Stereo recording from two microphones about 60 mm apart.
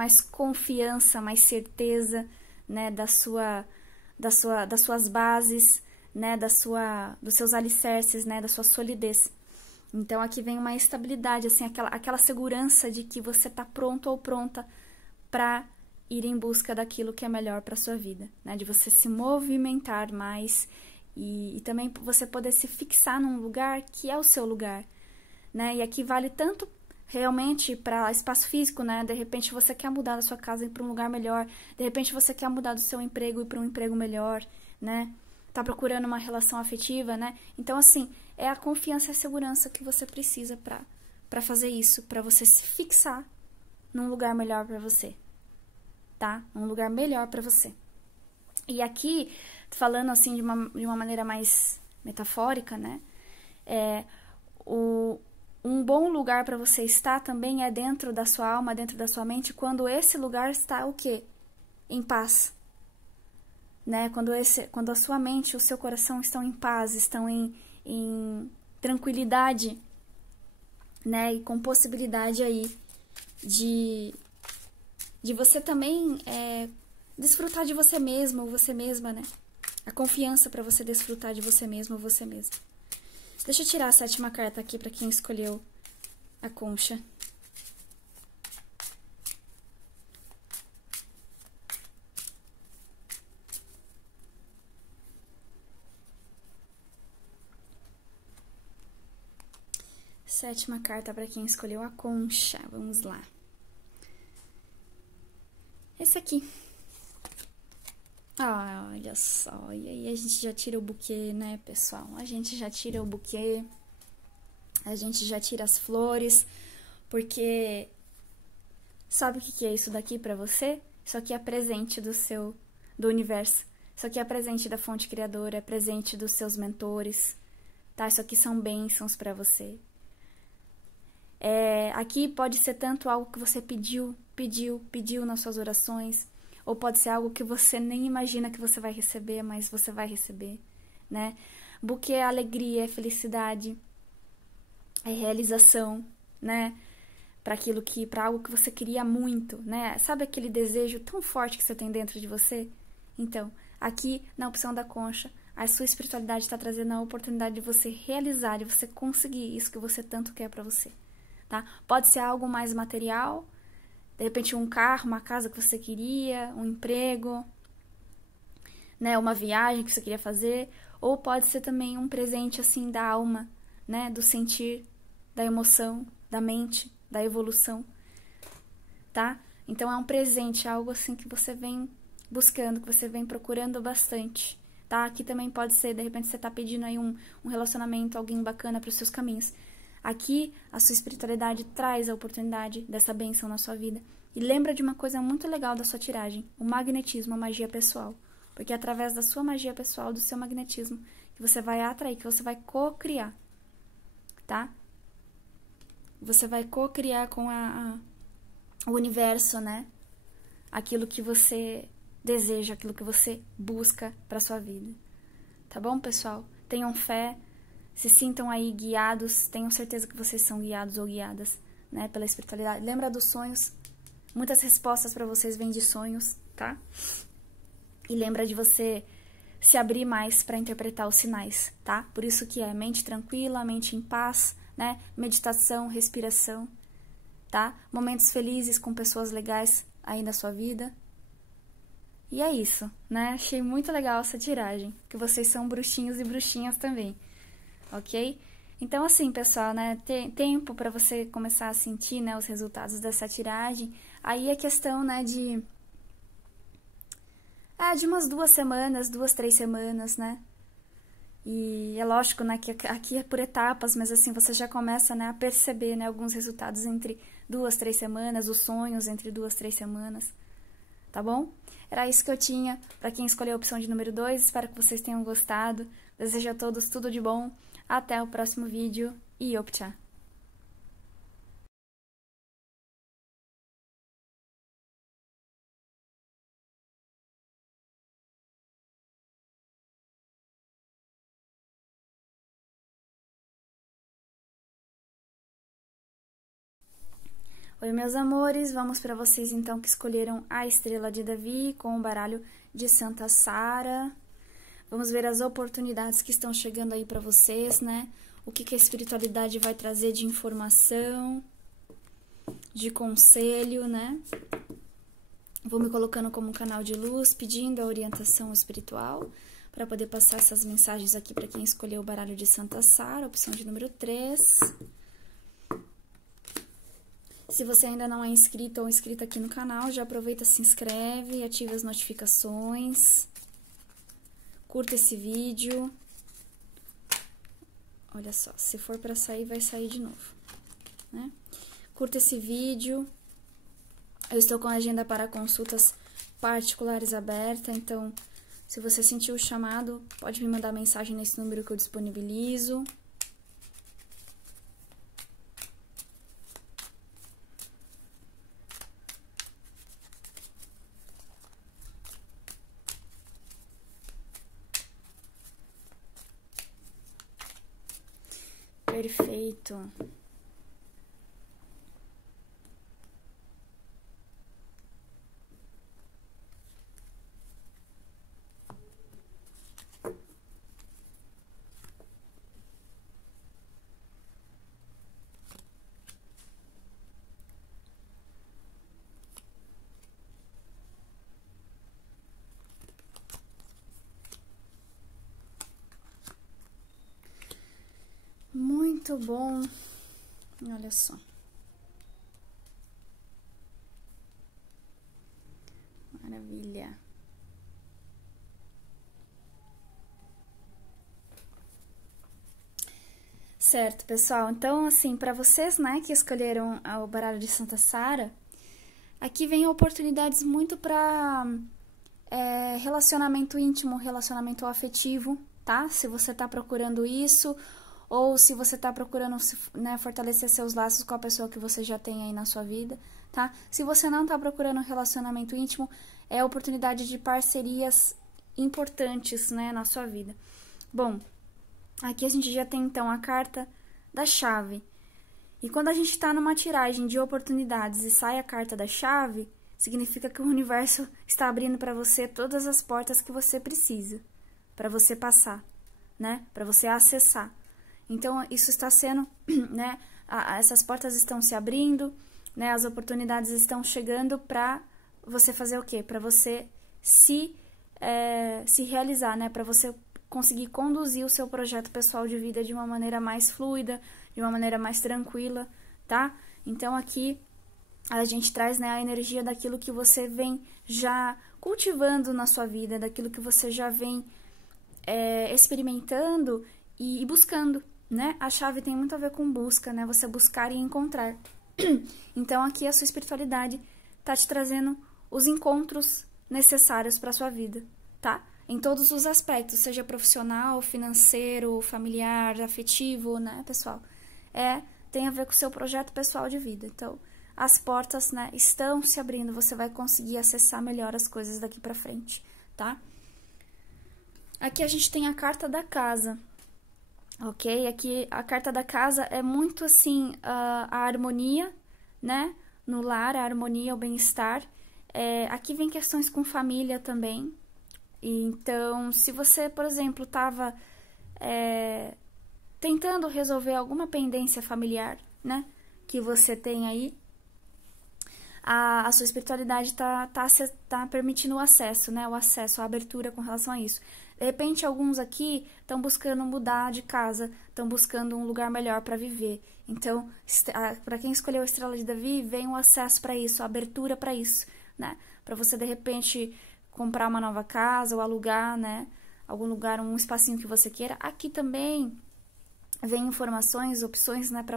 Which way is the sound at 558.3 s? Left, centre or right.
Right.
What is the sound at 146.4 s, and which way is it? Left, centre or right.
A woman's voice, right.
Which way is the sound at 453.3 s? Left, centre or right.
Right.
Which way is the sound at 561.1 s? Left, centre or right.
Centre.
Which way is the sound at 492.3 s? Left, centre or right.
Right.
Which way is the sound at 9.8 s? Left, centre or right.
Right.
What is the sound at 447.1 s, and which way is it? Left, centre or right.
A woman's voice, right.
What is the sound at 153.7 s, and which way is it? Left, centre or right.
A woman's voice, right.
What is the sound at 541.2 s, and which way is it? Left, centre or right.
Speech, right.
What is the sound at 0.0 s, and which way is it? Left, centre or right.
A woman's voice, right.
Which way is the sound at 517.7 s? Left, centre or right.
Right.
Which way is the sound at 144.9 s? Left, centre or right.
Right.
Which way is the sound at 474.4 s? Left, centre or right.
Right.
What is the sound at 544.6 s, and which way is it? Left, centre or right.
Speech, right.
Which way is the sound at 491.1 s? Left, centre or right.
Right.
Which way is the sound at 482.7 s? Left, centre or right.
Right.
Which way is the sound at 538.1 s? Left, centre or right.
Right.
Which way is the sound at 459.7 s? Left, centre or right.
Right.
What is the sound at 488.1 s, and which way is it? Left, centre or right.
A woman's voice, right.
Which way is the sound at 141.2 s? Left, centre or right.
Right.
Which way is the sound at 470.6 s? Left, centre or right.
Right.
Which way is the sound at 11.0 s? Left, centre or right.
Right.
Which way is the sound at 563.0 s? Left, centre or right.
Right.